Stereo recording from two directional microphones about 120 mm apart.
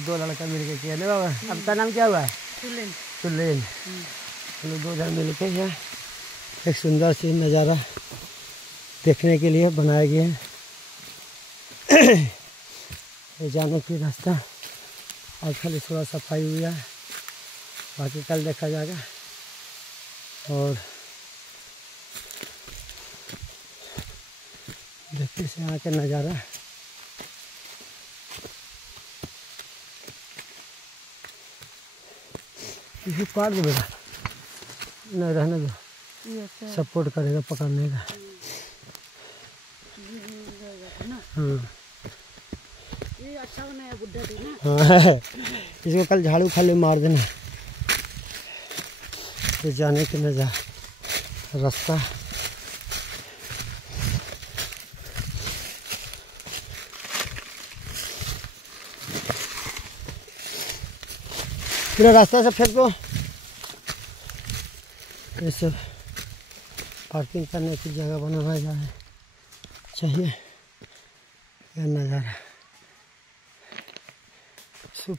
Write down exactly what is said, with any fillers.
Dua orang kami di kiri bawah. Apa tanam क्या सुलेन सुलेन हम दो जन मिलके यहाँ एक सुंदर सी नज़ारा देखने के लिए बनाया गया है। ये जाने की रास्ता आज खाली थोड़ा सफाई हुई है, बाकी कल देखा जाएगा। और देखिए से यहाँ के नज़ारा इसी काट दो बेटा, नहीं रहने दो, सपोर्ट करेगा पकड़ने का। हाँ ये अच्छा बनाया बुड्ढा ना। इसको कल झाड़ू खाली मार देना। ये जाने के नज़ारा रास्ता पूरा रास्ता से फेंक दो। ये सब पार्किंग करने की जगह बनाना जाए चाहिए। यह नज़ारा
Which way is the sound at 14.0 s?
25° left (ahead or behind).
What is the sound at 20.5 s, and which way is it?
Speech, 30° left (ahead or behind).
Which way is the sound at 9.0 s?
75° left (ahead or behind).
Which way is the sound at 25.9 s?
15° left (ahead or behind).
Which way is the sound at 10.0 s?
25° left (ahead or behind).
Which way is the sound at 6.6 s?
35° left (ahead or behind).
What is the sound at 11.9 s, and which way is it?
Speech, 90° left.